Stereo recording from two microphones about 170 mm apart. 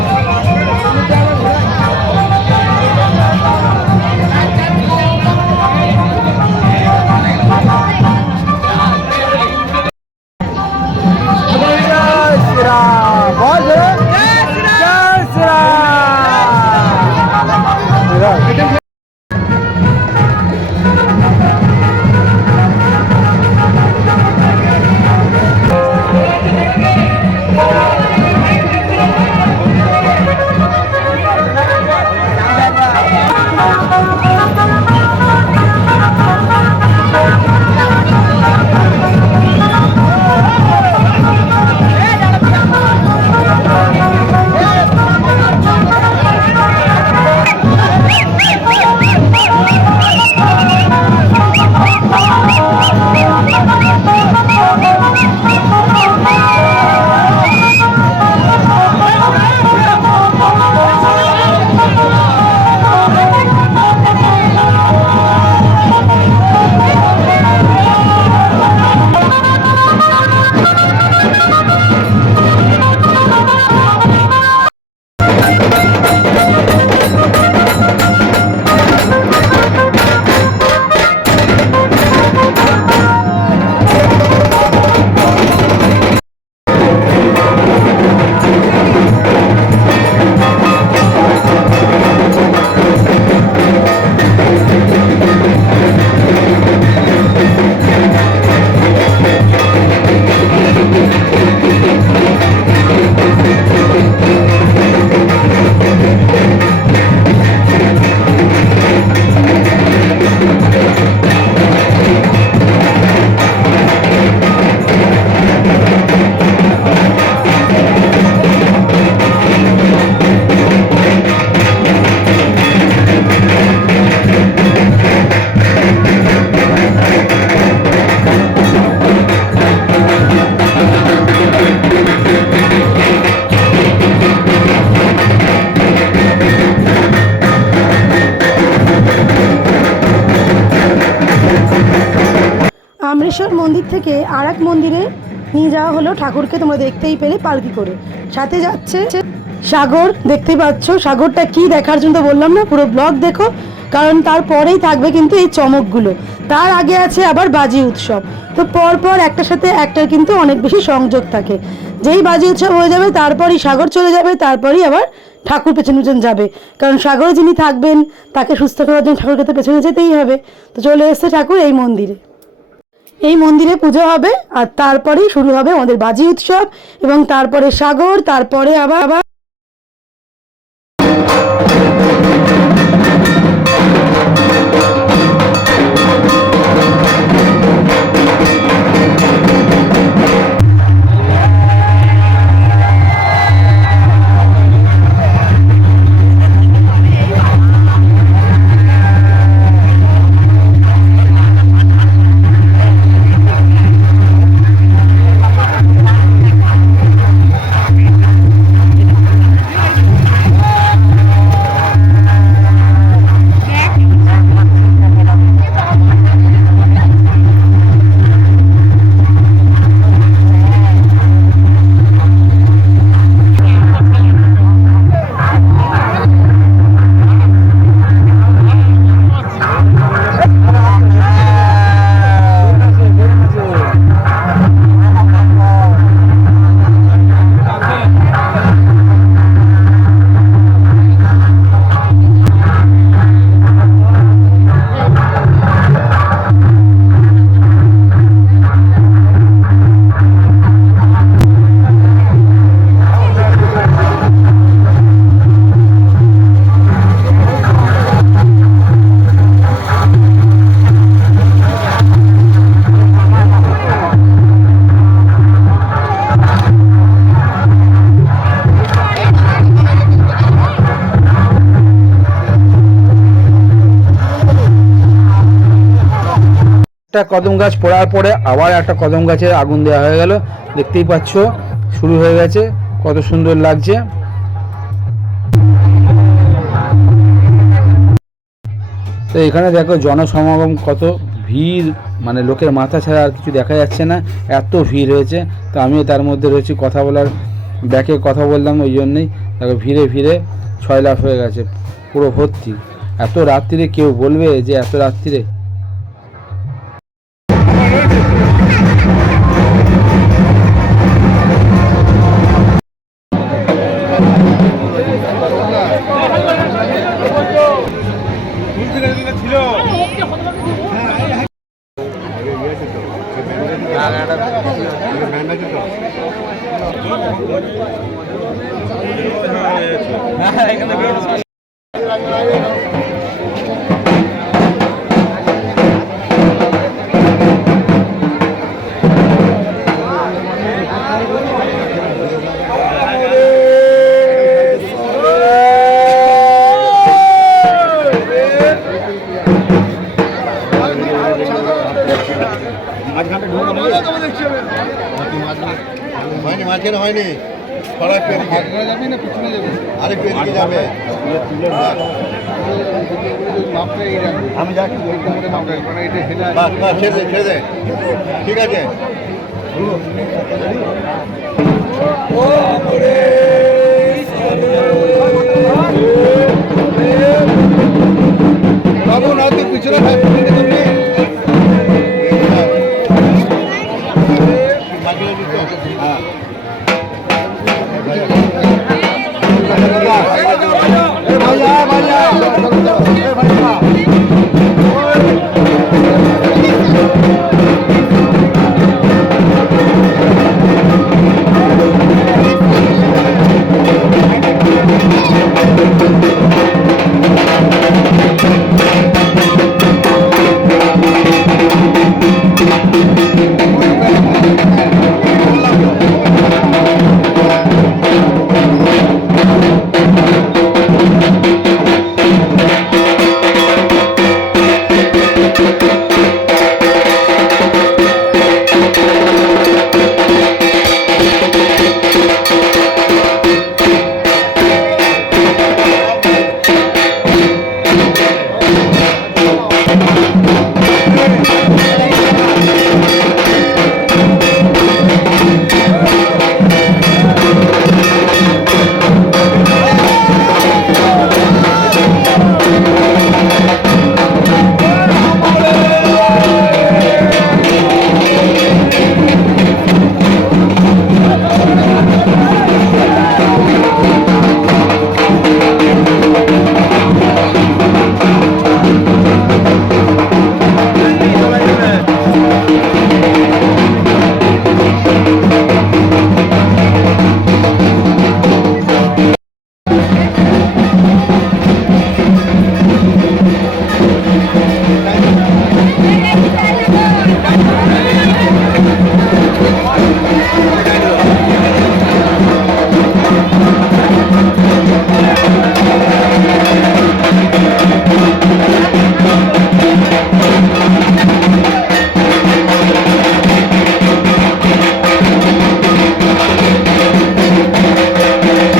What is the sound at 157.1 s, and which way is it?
A woman's voice, centre (ahead or behind).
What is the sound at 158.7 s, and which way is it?
A woman's voice, 15° right (ahead or behind).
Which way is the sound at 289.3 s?
Centre (ahead or behind).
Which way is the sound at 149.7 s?
10° right (ahead or behind).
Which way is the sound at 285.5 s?
Centre (ahead or behind).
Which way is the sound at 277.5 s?
5° left (ahead or behind).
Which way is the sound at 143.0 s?
20° right (ahead or behind).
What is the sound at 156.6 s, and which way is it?
A woman's voice, 20° right (ahead or behind).